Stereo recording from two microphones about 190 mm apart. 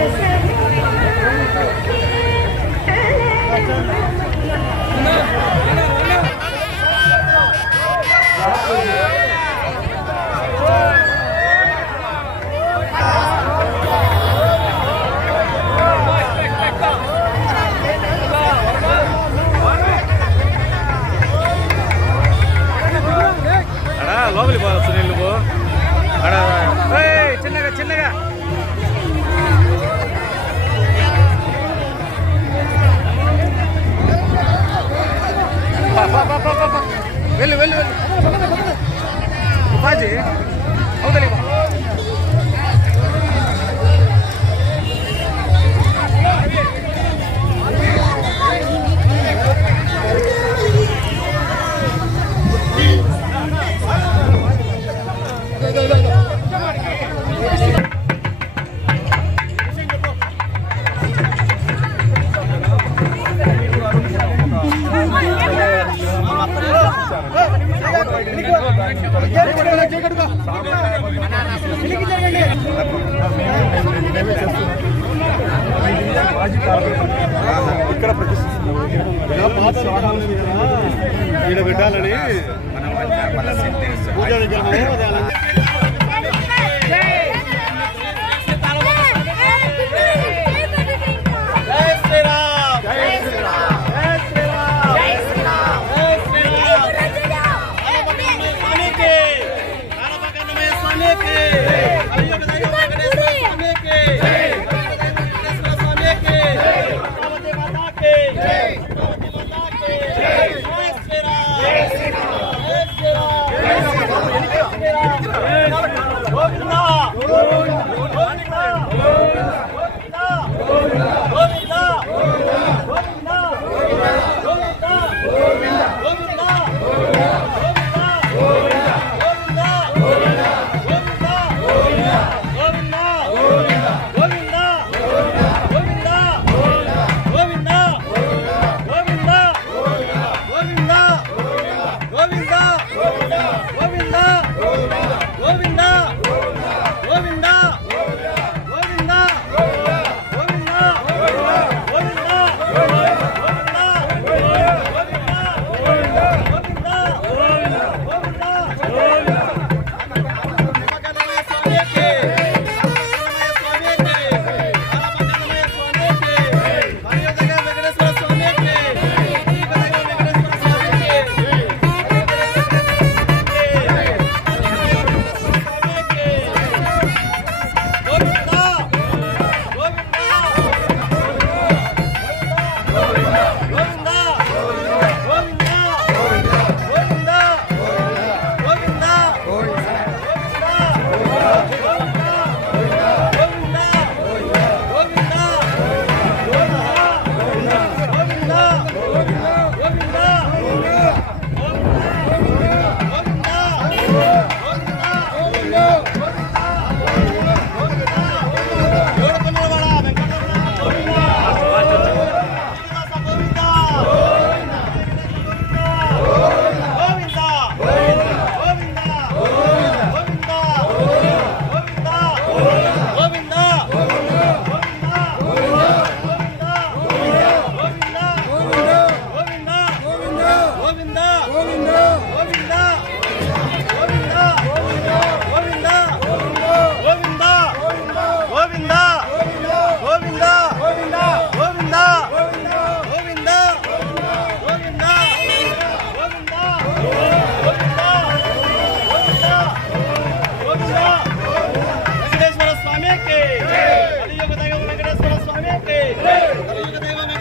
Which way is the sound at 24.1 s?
10° right (ahead or behind).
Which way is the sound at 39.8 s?
15° right (ahead or behind).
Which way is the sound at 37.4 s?
15° right (ahead or behind).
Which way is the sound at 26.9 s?
15° right (ahead or behind).